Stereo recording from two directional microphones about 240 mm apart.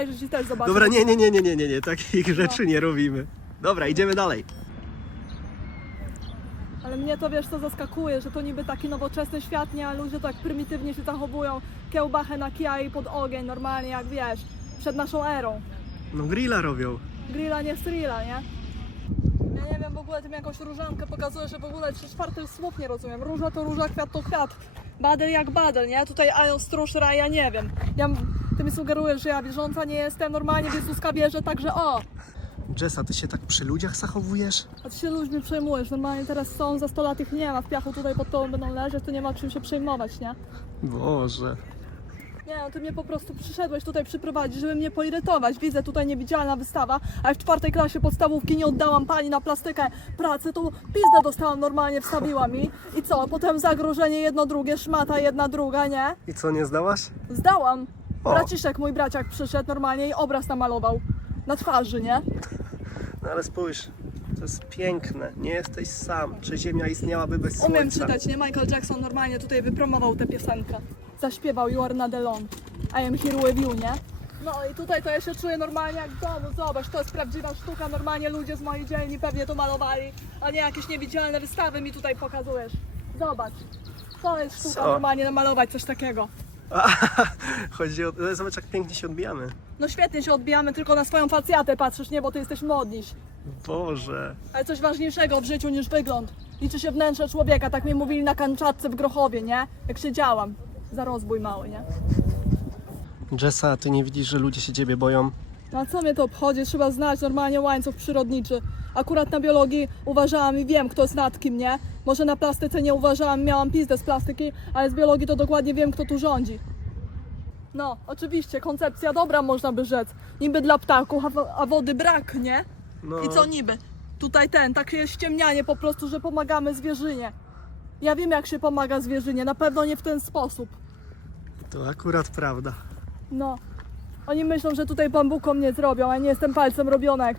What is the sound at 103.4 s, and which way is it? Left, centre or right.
Speech, left.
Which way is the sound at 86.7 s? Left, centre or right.
Centre.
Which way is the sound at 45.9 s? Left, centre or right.
Left.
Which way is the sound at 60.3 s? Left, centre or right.
Left.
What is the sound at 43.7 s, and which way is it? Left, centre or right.
Speech, left.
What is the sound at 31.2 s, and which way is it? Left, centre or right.
Speech, centre.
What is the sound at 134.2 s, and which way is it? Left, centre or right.
Speech, centre.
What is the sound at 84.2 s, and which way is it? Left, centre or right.
Speech, centre.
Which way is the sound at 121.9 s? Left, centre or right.
Left.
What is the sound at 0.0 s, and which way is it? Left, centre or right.
A man's voice, centre.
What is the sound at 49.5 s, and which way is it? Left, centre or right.
Speech, centre.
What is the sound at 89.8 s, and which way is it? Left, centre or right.
Speech, left.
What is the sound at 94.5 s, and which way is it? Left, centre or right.
Speech, left.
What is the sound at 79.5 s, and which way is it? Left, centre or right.
Speech, left.